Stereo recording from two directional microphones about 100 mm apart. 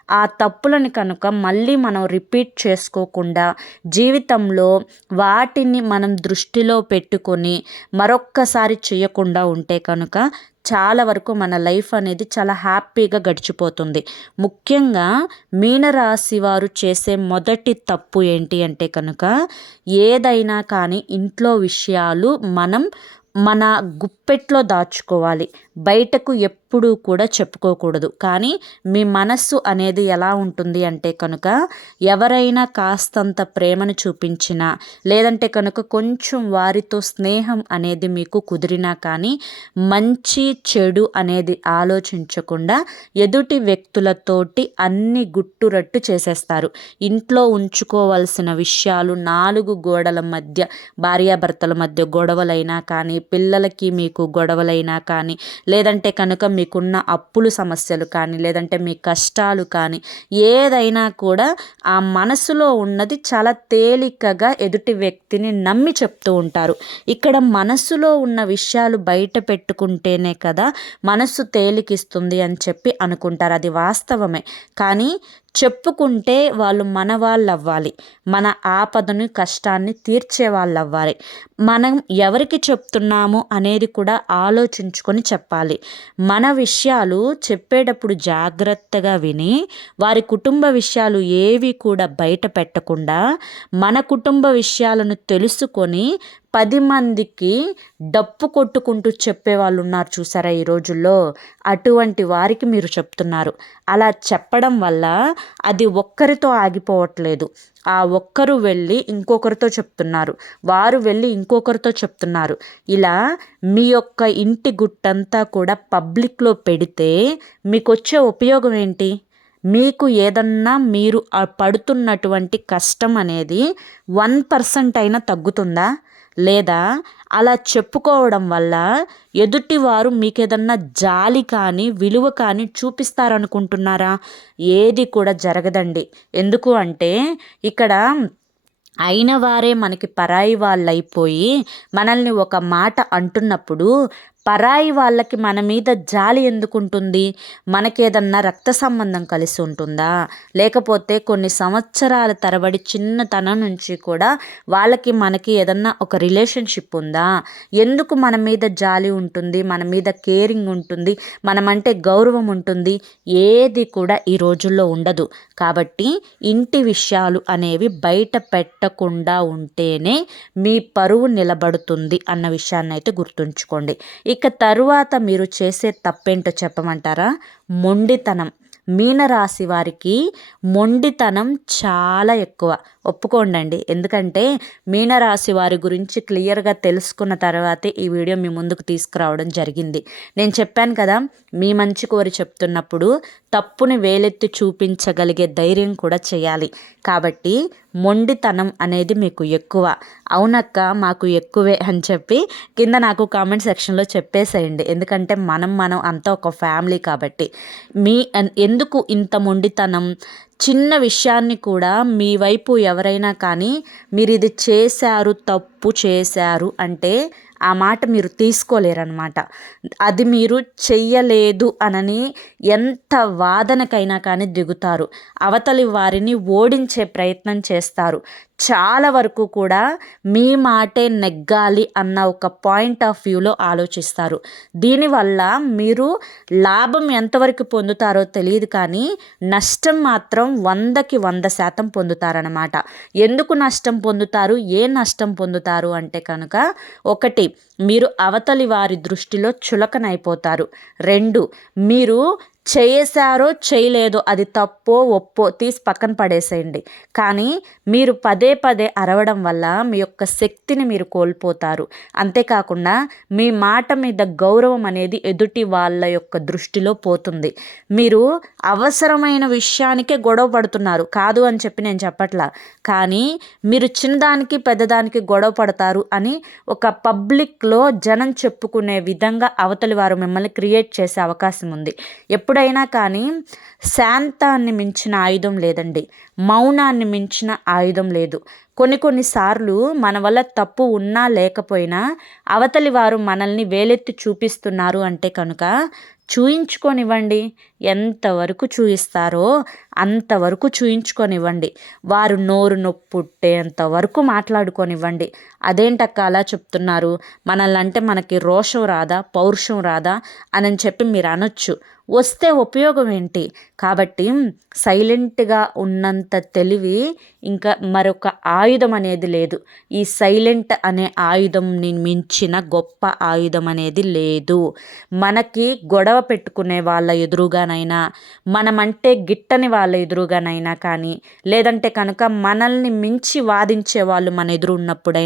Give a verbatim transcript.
ఆ తప్పులను కనుక మళ్ళీ మనం రిపీట్ చేసుకోకుండా జీవితంలో వాటిని మనం దృష్టిలో పెట్టుకొని మరొక్కసారి చేయకుండా ఉంటే కనుక చాలా వరకు మన లైఫ్ అనేది చాలా హ్యాపీగా గడిచిపోతుంది. ముఖ్యంగా మీనరాశి వారు చేసే మొదటి తప్పు ఏంటి అంటే కనుక ఏదైనా కానీ ఇంట్లో విషయాలు మనం మన గుప్పెట్లో దాచుకోవాలి, బయటకు ఎప్పుడూ కూడా చెప్పుకోకూడదు. కానీ మీ మనస్సు అనేది ఎలా ఉంటుంది అంటే కనుక ఎవరైనా కాస్తంత ప్రేమను చూపించినా లేదంటే కనుక కొంచెం వారితో స్నేహం అనేది మీకు కుదిరినా కానీ మంచి చెడు అనేది ఆలోచించకుండా ఎదుటి వ్యక్తులతోటి అన్ని గుట్టురట్టు చేసేస్తారు. ఇంట్లో ఉంచుకోవాల్సిన విషయాలు నాలుగు గోడల మధ్య భార్యాభర్తల మధ్య గొడవలైనా కానీ, పిల్లలకి మీకు గొడవలైనా కానీ, లేదంటే కనుక మీకున్న అప్పులు సమస్యలు కానీ, లేదంటే మీ కష్టాలు కానీ, ఏదైనా కూడా ఆ మనసులో ఉన్నది చాలా తేలికగా ఎదుటి వ్యక్తిని నమ్మి చెప్తూ ఉంటారు. ఇక్కడ మనసులో ఉన్న విషయాలు బయట పెట్టుకుంటేనే కదా మనసు తేలికిస్తుంది అని చెప్పి అనుకుంటారు. అది వాస్తవమే. కానీ చెప్పుకుంటే వాళ్ళు మన వాళ్ళు అవ్వాలి, మన ఆపదను కష్టాన్ని తీర్చే వాళ్ళు అవ్వాలి. మనం ఎవరికి చెప్తున్నాము అనేది కూడా ఆలోచించుకొని చెప్పాలి. మన విషయాలు చెప్పేటప్పుడు జాగ్రత్తగా విని వారి కుటుంబ విషయాలు ఏవి కూడా బయట పెట్టకుండా మన కుటుంబ విషయాలను తెలుసుకొని పది మందికి డప్పు కొట్టుకుంటూ చెప్పే వాళ్ళు ఉన్నారు చూసారా ఈ రోజుల్లో, అటువంటి వారికి మీరు చెప్తున్నారు. అలా చెప్పడం వల్ల అది ఒక్కరితో ఆగిపోవట్లేదు. ఆ ఒక్కరు వెళ్ళి ఇంకొకరితో చెప్తున్నారు, వారు వెళ్ళి ఇంకొకరితో చెప్తున్నారు. ఇలా మీ యొక్క ఇంటి గుట్టంతా కూడా పబ్లిక్లో పెడితే మీకు వచ్చే ఉపయోగం ఏంటి? మీకు ఏదన్నా మీరు పడుతున్నటువంటి కష్టం అనేది వన్ పర్సెంట్ అయినా తగ్గుతుందా? లేదా అలా చెప్పుకోవడం వల్ల ఎదుటివారు మీకేదన్నా జాలి కానీ విలువ కానీ చూపిస్తారనుకుంటున్నారా? ఏది కూడా జరగదండి. ఎందుకు అంటే ఇక్కడ అయిన వారే మనకి పరాయి వాళ్ళు అయిపోయి మనల్ని ఒక మాట అంటున్నప్పుడు పరాయి వాళ్ళకి మన మీద జాలి ఎందుకు ఉంటుంది? మనకేదన్నా రక్త సంబంధం కలిసి ఉంటుందా? లేకపోతే కొన్ని సంవత్సరాల తరబడి చిన్నతనం నుంచి కూడా వాళ్ళకి మనకి ఏదన్నా ఒక రిలేషన్షిప్ ఉందా? ఎందుకు మన మీద జాలి ఉంటుంది, మన మీద కేరింగ్ ఉంటుంది, మనమంటే గౌరవం ఉంటుంది? ఏది కూడా ఈ రోజుల్లో ఉండదు. కాబట్టి ఇంటి విషయాలు అనేవి బయట పెట్టకుండా ఉంటేనే మీ పరువు నిలబడుతుంది అన్న విషయాన్ని అయితే గుర్తుంచుకోండి. ఇక తరువాత మీరు చేసే తప్పేంటో చెప్పమంటారా? మొండితనం. మీనరాశి వారికి మొండితనం చాలా ఎక్కువ, ఒప్పుకోండి. ఎందుకంటే మీనరాశి వారి గురించి క్లియర్గా తెలుసుకున్న తర్వాతే ఈ వీడియో మీ ముందుకు తీసుకురావడం జరిగింది. నేను చెప్పాను కదా, మీ మంచి కోరి చెప్తున్నప్పుడు తప్పుని వేలెత్తి చూపించగలిగే ధైర్యం కూడా చేయాలి. కాబట్టి మొండితనం అనేది మీకు ఎక్కువ. అవునక్క మాకు ఎక్కువే అని చెప్పి కింద నాకు కామెంట్ సెక్షన్లో చెప్పేసేయండి. ఎందుకంటే మనం మనం అంతా ఒక ఫ్యామిలీ కాబట్టి. మీ ఎందుకు ఇంత మొండితనం? చిన్న విషయాన్ని కూడా మీ వైపు ఎవరైనా కానీ మీరు ఇది చేశారు, తప్పు చేశారు అంటే ఆ మాట మీరు తీసుకోలేరన్నమాట. అది మీరు చెయ్యలేదు అనని ఎంత వాదనకైనా కానీ దిగుతారు. అవతలి వారిని ఓడించే ప్రయత్నం చేస్తారు. చాలా వరకు కూడా మీ మాటే నెగ్గాలి అన్న ఒక పాయింట్ ఆఫ్ వ్యూలో ఆలోచిస్తారు. దీనివల్ల మీరు లాభం ఎంతవరకు పొందుతారో తెలియదు, కానీ నష్టం మాత్రం వందకి వంద శాతం పొందుతారనమాట. ఎందుకు నష్టం పొందుతారు? ఏ నష్టం పొందుతారు అంటే కనుక, ఒకటి, మీరు అవతలి వారి దృష్టిలో చులకనైపోతారు. రెండు, మీరు చేసారో చేయలేదో అది తప్పో ఒప్పో తీసి పక్కన పడేసేయండి, కానీ మీరు పదే పదే అరవడం వల్ల మీ యొక్క శక్తిని మీరు కోల్పోతారు. అంతేకాకుండా మీ మాట మీద గౌరవం అనేది ఎదుటి వాళ్ళ యొక్క దృష్టిలో పోతుంది. మీరు అవసరమైన విషయానికే గొడవ పడుతున్నారు, కాదు అని చెప్పి నేను చెప్పట్లా, కానీ మీరు చిన్నదానికి పెద్దదానికి గొడవ పడతారు అని ఒక పబ్లిక్లో జనం చెప్పుకునే విధంగా అవతలి వారు మిమ్మల్ని క్రియేట్ చేసే అవకాశం ఉంది. ఎప్పుడైనా కానీ శాంతాన్ని మించిన ఆయుధం లేదండి, మౌనాన్ని మించిన ఆయుధం లేదు. కొన్ని కొన్నిసార్లు మన వల్ల తప్పు ఉన్నా లేకపోయినా అవతలి వారు మనల్ని వేలెత్తి చూపిస్తున్నారు అంటే కనుక చూయించుకొనివ్వండి. ఎంతవరకు చూయిస్తారో అంతవరకు చూయించుకొనివ్వండి. వారు నోరు నొప్పుట్టేంత వరకు మాట్లాడుకొనివ్వండి. అదేంటక్క అలా చెప్తున్నారు, మనల్ని అంటే మనకి రోషం రాదా, పౌరుషం రాదా అని చెప్పి మీరు అనొచ్చు. వస్తే ఉపయోగం ఏంటి? కాబట్టి సైలెంట్గా ఉన్నంత తెలివి ఇంకా మరొక ఆయుధం అనేది లేదు. ఈ సైలెంట్ అనే ఆయుధంని మించిన గొప్ప ఆయుధం అనేది లేదు. మనకి గొడవ పెట్టుకునే వాళ్ళ ఎదురుగానైనా, మనమంటే గిట్టని వాళ్ళ ఎదురుగానైనా కానీ, లేదంటే కనుక మనల్ని మించి వాదించే వాళ్ళు మన ఎదురు ఉన్నప్పుడైనా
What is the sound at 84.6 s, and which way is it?
Speech, 35° right (ahead or behind).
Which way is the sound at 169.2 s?
50° right (ahead or behind).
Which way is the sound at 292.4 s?
15° right (ahead or behind).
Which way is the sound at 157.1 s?
40° right (ahead or behind).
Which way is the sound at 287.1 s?
5° right (ahead or behind).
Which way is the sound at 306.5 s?
60° right (ahead or behind).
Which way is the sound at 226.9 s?
20° right (ahead or behind).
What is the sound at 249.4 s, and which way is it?
A woman's voice, 20° right (ahead or behind).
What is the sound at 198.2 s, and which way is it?
A woman's voice, 40° right (ahead or behind).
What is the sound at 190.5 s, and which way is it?
A woman's voice, 45° right (ahead or behind).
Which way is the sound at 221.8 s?
30° right (ahead or behind).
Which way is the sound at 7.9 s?
35° right (ahead or behind).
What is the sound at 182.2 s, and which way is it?
Speech, 35° right (ahead or behind).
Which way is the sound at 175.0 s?
30° right (ahead or behind).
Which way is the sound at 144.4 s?
20° right (ahead or behind).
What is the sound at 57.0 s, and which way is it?
Speech, 50° right (ahead or behind).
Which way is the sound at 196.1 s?
80° right.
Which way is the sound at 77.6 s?
65° right (ahead or behind).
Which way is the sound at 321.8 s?
60° right (ahead or behind).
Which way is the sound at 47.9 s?
70° right (ahead or behind).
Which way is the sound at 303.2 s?
20° right (ahead or behind).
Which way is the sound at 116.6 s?
50° right (ahead or behind).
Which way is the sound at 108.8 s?
40° right (ahead or behind).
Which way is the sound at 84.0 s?
50° right (ahead or behind).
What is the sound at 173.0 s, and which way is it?
Speech, 60° right (ahead or behind).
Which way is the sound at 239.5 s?
40° right (ahead or behind).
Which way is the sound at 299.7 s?
25° right (ahead or behind).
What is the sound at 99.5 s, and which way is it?
Speech, 40° right (ahead or behind).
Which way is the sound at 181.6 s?
60° right (ahead or behind).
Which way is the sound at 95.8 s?
60° right (ahead or behind).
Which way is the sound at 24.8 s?
20° right (ahead or behind).